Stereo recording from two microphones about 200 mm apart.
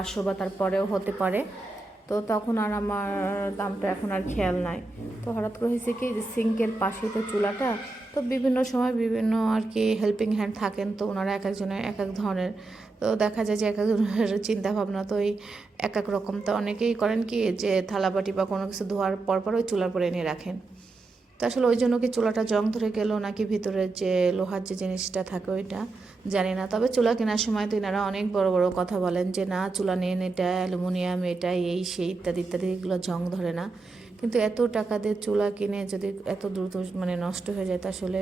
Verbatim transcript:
পাঁচশো বা তারপরেও হতে পারে। তো তখন আর আমার দামটা এখন আর খেয়াল নাই। তো হঠাৎ করে হয়েছে কি যে সিঙ্কের পাশে তো চুলাটা, তো বিভিন্ন সময় বিভিন্ন আর কি হেল্পিং হ্যান্ড থাকেন, তো ওনারা এক একজনের এক এক ধরনের, তো দেখা যায় যে এক একজনের চিন্তাভাবনা তো এই এক এক রকম। তো অনেকেই করেন কি যে থালাবাটি বা কোনো কিছু ধোয়ার পর পর ওই চুলার পরে এনে রাখেন। তো আসলে ওই জন্য কি চুলাটা জং ধরে গেল নাকি ভিতরের যে লোহার যে জিনিসটা থাকে ওইটা জানি না। তবে চুলা কেনার সময় তো এনারা অনেক বড় বড় কথা বলেন যে না চুলা নেন, এটা অ্যালুমিনিয়াম, এটা এই সেই ইত্যাদি ইত্যাদি, এগুলো জং ধরে না। কিন্তু এত টাকা দিয়ে চুলা কিনে যদি এত দ্রুত মানে নষ্ট হয়ে যায়, তা আসলে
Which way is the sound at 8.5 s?
Centre (ahead or behind).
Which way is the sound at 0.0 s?
Centre (ahead or behind).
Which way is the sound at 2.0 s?
15° left (ahead or behind).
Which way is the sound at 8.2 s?
15° left (ahead or behind).